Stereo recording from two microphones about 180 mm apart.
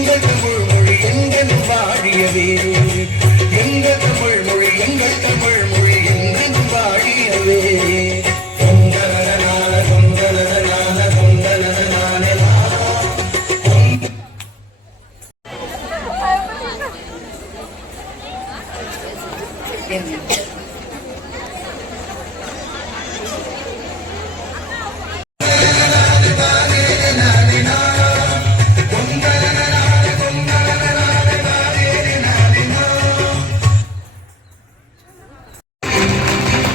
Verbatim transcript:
எங்கள் தமிழ் மொழி எங்கள் வாழியவே, எங்கள் தமிழ் மொழி எங்கள் தமிழ் மொழி எங்கள் வாழியவே.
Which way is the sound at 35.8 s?
Centre (ahead or behind).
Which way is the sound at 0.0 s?
40° right (ahead or behind).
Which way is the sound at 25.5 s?
65° right (ahead or behind).